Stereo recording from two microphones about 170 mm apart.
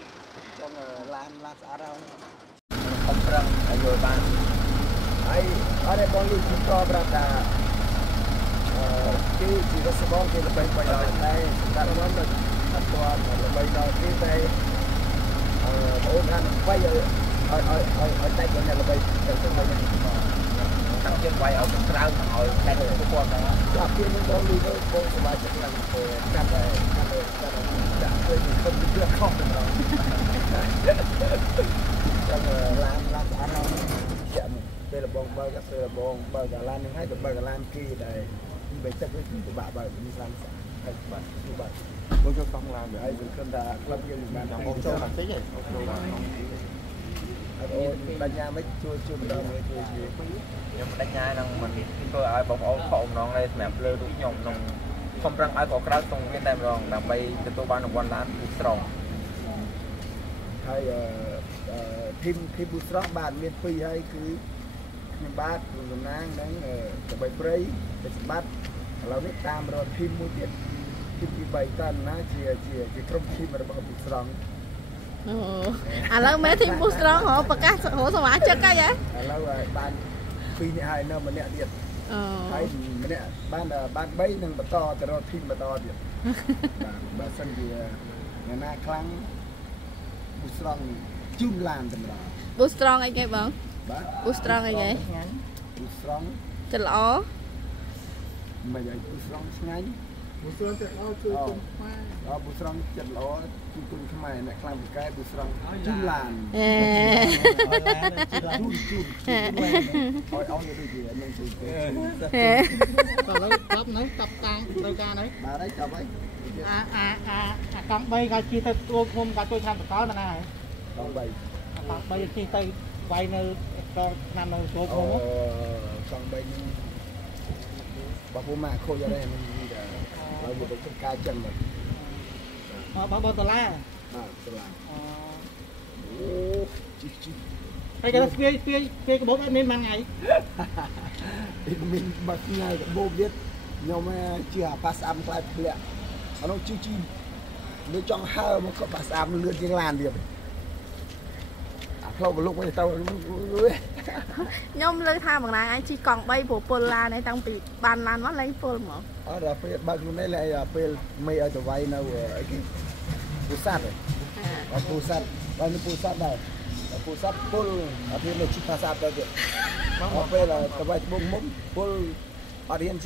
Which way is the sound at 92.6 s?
30° right (ahead or behind).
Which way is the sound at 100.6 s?
55° left (ahead or behind).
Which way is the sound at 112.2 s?
15° right (ahead or behind).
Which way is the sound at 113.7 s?
65° left (ahead or behind).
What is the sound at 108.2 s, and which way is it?
Speech, 20° right (ahead or behind).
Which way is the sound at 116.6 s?
65° left (ahead or behind).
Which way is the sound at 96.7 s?
25° right (ahead or behind).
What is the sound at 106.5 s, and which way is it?
Speech, 25° right (ahead or behind).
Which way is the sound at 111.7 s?
55° left (ahead or behind).